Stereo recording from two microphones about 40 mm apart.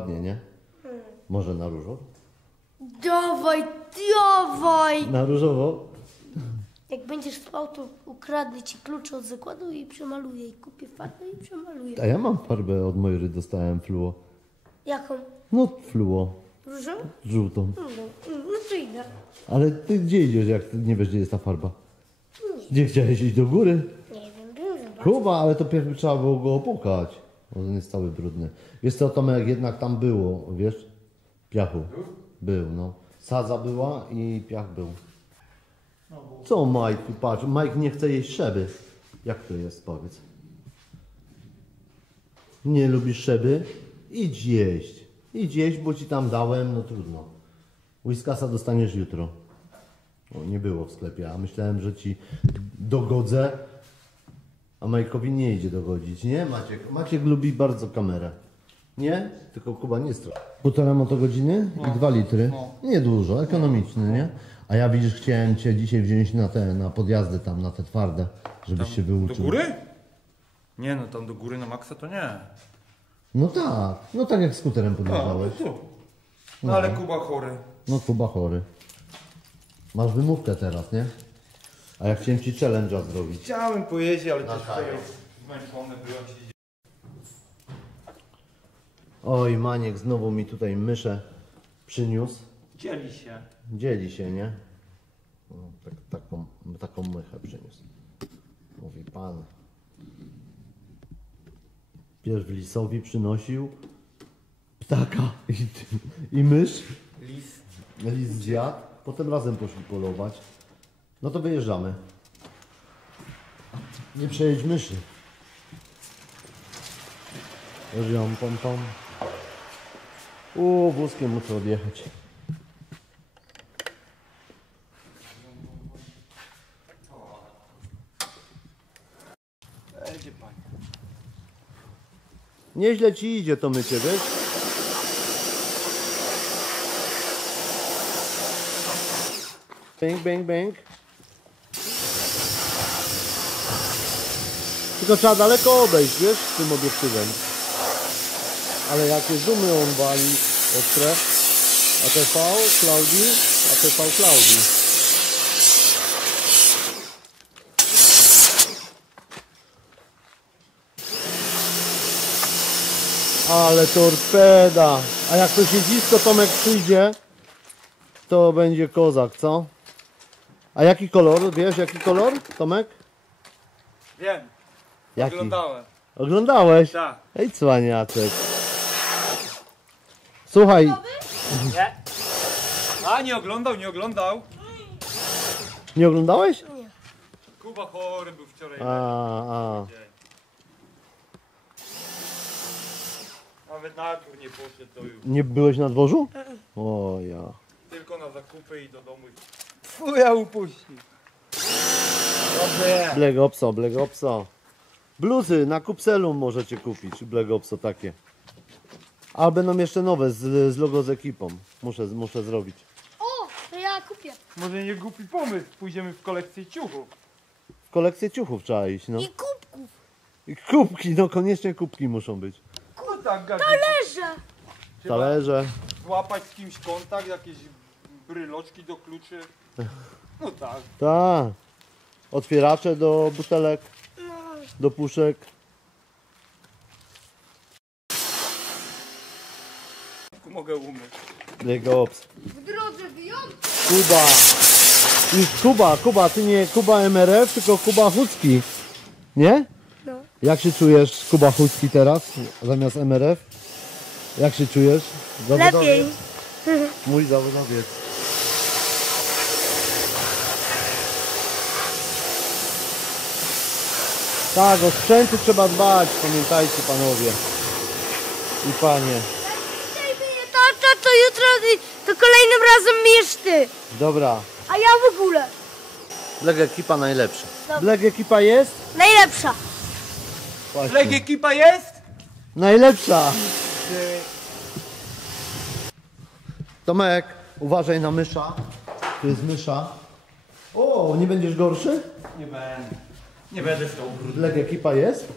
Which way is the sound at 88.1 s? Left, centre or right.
Centre.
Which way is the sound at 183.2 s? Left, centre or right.
Centre.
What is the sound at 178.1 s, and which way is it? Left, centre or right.
Drill, left.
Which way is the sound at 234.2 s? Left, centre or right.
Centre.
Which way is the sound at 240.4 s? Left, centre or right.
Left.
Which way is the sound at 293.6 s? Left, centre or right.
Centre.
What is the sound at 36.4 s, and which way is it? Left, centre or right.
Speech, centre.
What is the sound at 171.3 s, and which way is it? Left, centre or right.
A man's voice, centre.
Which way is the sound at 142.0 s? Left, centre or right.
Centre.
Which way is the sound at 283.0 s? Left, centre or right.
Centre.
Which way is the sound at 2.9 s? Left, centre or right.
Centre.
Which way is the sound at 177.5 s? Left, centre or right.
Centre.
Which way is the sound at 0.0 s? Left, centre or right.
Centre.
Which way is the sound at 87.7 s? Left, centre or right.
Centre.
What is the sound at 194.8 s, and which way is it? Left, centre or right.
Speech, centre.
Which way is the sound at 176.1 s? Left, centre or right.
Centre.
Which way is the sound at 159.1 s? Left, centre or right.
Centre.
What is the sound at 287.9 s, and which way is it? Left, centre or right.
A man's voice, right.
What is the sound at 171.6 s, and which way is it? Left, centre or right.
Speech, centre.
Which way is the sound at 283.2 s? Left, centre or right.
Right.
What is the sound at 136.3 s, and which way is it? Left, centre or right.
Vacuum cleaner, centre.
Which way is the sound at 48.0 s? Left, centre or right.
Right.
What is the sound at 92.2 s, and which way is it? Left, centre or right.
Speech, centre.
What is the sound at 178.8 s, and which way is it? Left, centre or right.
Tools, centre.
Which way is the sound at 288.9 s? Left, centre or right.
Centre.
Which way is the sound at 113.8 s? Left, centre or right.
Centre.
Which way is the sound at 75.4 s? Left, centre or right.
Centre.